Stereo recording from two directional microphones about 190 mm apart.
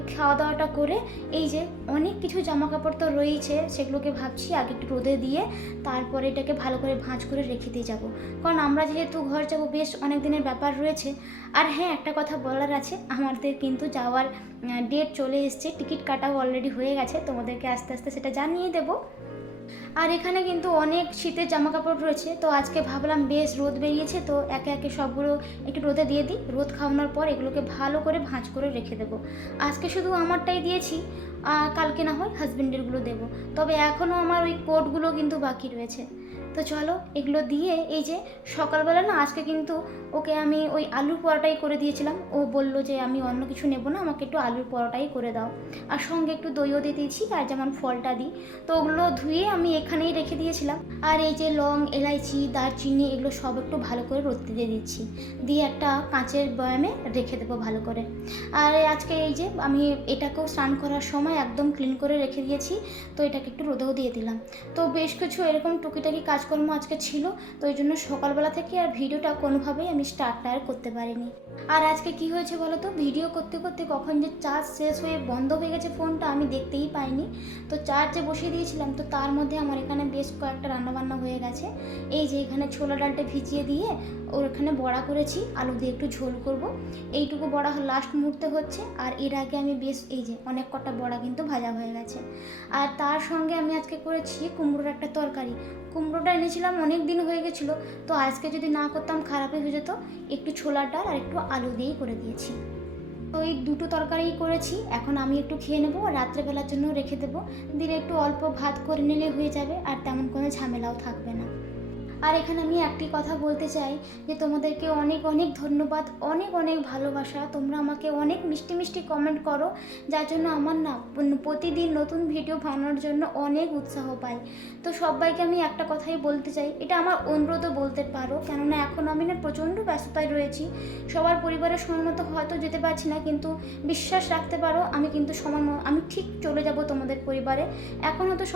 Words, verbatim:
খাওয়া দাওয়াটা করে এই যে অনেক কিছু জামা কাপড় তো রয়েছে, সেগুলোকে ভাবছি আগে একটু রোদে দিয়ে তারপরে এটাকে ভালো করে ভাঁজ করে রেখে দিয়ে যাব, কারণ আমরা যেহেতু ঘর যাব বেশ অনেক দিনের ব্যাপার রয়েছে। আর হ্যাঁ, একটা কথা বলার আছে, আমাদের কিন্তু যাওয়ার ডেট চলে এসছে, টিকিট কাটাও অলরেডি হয়ে গেছে, তোমাদেরকে আস্তে আস্তে সেটা জানিয়ে দেবো। আর এখানে কিন্তু অনেক শীতের জামা কাপড় রয়েছে, তো আজকে ভাবলাম বেশ রোদ বেরিয়েছে, তো একে একে সবগুলো একটু রোদে দিয়ে দিই। রোদ খাওয়ানোর পর এগুলোকে ভালো করে ভাঁজ করে রেখে দেবো। আজকে শুধু আমারটাই দিয়েছি, কালকে না হয় হাজব্যান্ডেরগুলো দেবো, তবে এখনও আমার ওই কোটগুলো কিন্তু বাকি রয়েছে। তো চলো এগুলো দিয়ে, এই যে সকালবেলা না আজকে কিন্তু ওকে আমি ওই আলুর পরোটাই করে দিয়েছিলাম, ও বলল যে আমি অন্য কিছু নেব না, আমাকে একটু আলুর পরোটাই করে দাও, আর সঙ্গে একটু দইও দিয়ে দিয়েছি, আর যেমন ফলটা দিই। তো ওগুলো ধুয়ে আমি এখানেই রেখে দিয়েছিলাম। আর এই যে লং, এলাইচি, দারচিনি এগুলো সব একটু ভালো করে রোদতে দিয়ে দিচ্ছি, দিয়ে একটা কাঁচের বয়ামে রেখে দেবো ভালো করে। আর আজকে এই যে আমি এটাকেও স্নান করার সময় একদম ক্লিন করে রেখে দিয়েছি, তো এটাকে একটু রোদেও দিয়ে দিলাম। তো বেশ কিছু এরকম টুকিটাকি কাজকর্ম আজকে ছিল, তো এই জন্য সকালবেলা থেকে আর ভিডিওটা কোনোভাবেই আমি স্টার্ট আর করতে পারিনি। আর আজকে কি হয়েছে বলো তো, ভিডিও করতে করতে কখন যে চার্জ শেষ হয়ে বন্ধ হয়ে গেছে ফোনটা আমি দেখতেই পাইনি। তো চার্জে বসিয়ে দিয়েছিলাম, তো তার মধ্যে আমার এখানে বেশ কয়েকটা রান্নাবান্না হয়ে গেছে। এই যে এখানে ছোলা ডালটা ভিজিয়ে দিয়ে ওর এখানে বড়া করেছি, আলু দিয়ে একটু ঝোল করব, এইটুকু বড়া লাস্ট মুহূর্তে হচ্ছে। আর এর আগে আমি বেশ এই যে অনেক কটা বড়া কিন্তু ভাজা হয়ে গেছে। আর তার সঙ্গে আমি আজকে করেছি কুমড়োর একটা তরকারি। কুমড়োটা এনেছিলাম অনেক দিন হয়ে গেছিলো, তো আজকে যদি না করতাম খারাপই হয়ে যেত, একটু ছোলার ডাল আর একটু আলু দিয়েই করে দিয়েছি। তো এই দুটো তরকারিই করেছি, এখন আমি একটু খেয়ে নেবো, আর রাত্রেবেলার জন্য রেখে দেবো, দিলে একটু অল্প ভাত করে নিলে হয়ে যাবে, আর তেমন কোনো ঝামেলাও থাকবে না। আর এখানে আমি একটি কথা বলতে চাই যে তোমাদেরকে অনেক অনেক ধন্যবাদ, অনেক অনেক ভালোবাসা। তোমরা আমাকে অনেক মিষ্টি মিষ্টি কমেন্ট করো, যার জন্য আমার না প্রতিদিন নতুন ভিডিও বানানোর জন্য অনেক উৎসাহ পাই। তো সবাইকে আমি একটা কথাই বলতে চাই, এটা আমার অনুরোধও বলতে পারো, কেননা এখন আমি না প্রচণ্ড ব্যস্ততায় রয়েছি, সবার পরিবারের সময় মতো হয়তো যেতে পারছি না, কিন্তু বিশ্বাস রাখতে পারো আমি কিন্তু সময় আমি ঠিক চলে যাব তোমাদের পরিবারে। এখন হয়তো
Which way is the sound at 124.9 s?
15° right (ahead or behind).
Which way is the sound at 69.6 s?
15° right (ahead or behind).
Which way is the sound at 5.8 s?
10° right (ahead or behind).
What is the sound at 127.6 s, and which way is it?
A woman's voice, 15° right (ahead or behind).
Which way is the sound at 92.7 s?
15° right (ahead or behind).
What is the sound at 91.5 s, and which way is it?
A woman's voice, 15° right (ahead or behind).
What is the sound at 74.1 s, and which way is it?
A woman's voice, 15° right (ahead or behind).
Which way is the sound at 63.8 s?
20° right (ahead or behind).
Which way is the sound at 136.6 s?
15° right (ahead or behind).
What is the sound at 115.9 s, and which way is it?
A woman's voice, 15° right (ahead or behind).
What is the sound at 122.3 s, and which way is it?
A woman's voice, 15° right (ahead or behind).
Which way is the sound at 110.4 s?
35° left (ahead or behind).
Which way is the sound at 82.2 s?
15° right (ahead or behind).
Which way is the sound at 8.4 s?
10° right (ahead or behind).